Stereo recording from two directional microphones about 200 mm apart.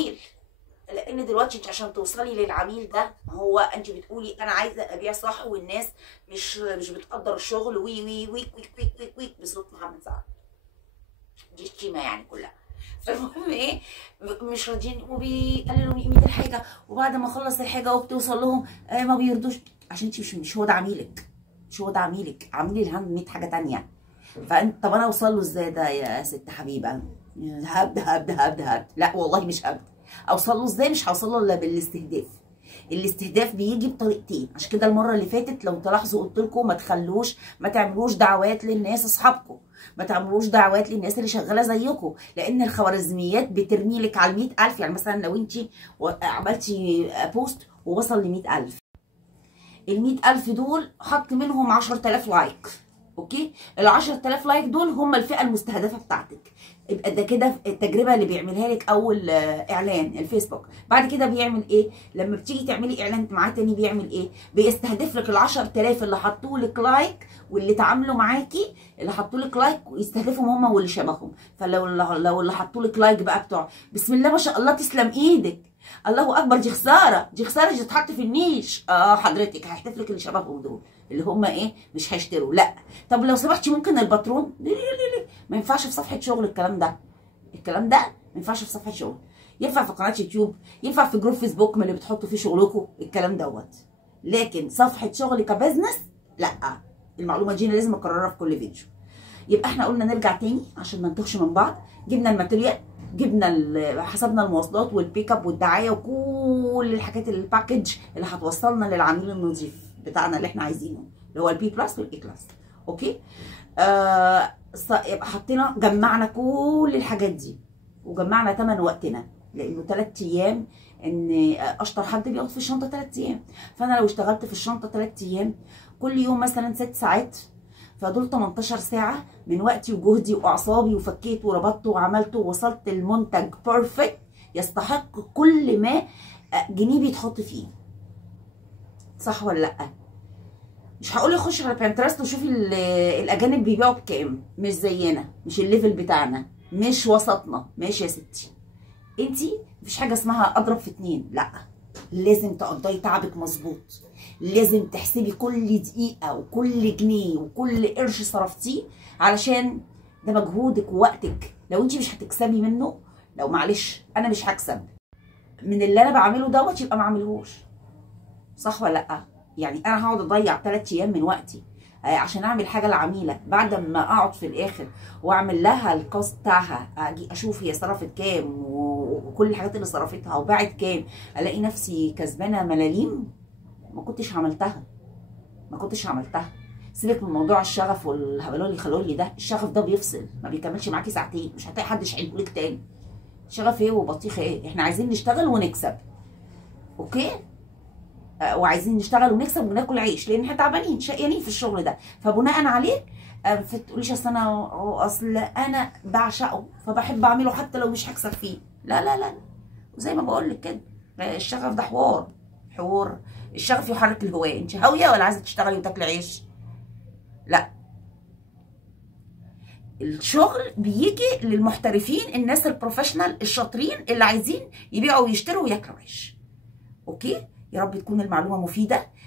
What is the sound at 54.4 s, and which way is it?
Speech, 20° left (ahead or behind).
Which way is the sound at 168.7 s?
15° left (ahead or behind).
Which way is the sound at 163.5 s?
15° left (ahead or behind).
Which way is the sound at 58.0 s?
15° left (ahead or behind).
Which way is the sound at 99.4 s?
15° left (ahead or behind).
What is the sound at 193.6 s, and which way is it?
A woman's voice, 15° left (ahead or behind).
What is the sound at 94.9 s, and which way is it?
A woman's voice, 15° left (ahead or behind).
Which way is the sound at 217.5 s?
10° left (ahead or behind).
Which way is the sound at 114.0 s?
15° left (ahead or behind).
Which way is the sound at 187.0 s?
15° left (ahead or behind).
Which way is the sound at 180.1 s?
15° left (ahead or behind).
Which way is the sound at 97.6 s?
15° left (ahead or behind).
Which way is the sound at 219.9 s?
10° left (ahead or behind).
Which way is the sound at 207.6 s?
15° left (ahead or behind).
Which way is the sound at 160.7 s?
15° left (ahead or behind).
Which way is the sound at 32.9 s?
15° left (ahead or behind).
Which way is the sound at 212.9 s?
15° left (ahead or behind).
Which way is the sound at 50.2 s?
15° left (ahead or behind).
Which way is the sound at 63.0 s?
20° left (ahead or behind).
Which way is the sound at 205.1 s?
15° left (ahead or behind).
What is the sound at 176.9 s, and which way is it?
Speech, 15° left (ahead or behind).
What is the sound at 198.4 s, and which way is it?
A woman's voice, 15° left (ahead or behind).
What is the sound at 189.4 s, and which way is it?
A woman's voice, 15° left (ahead or behind).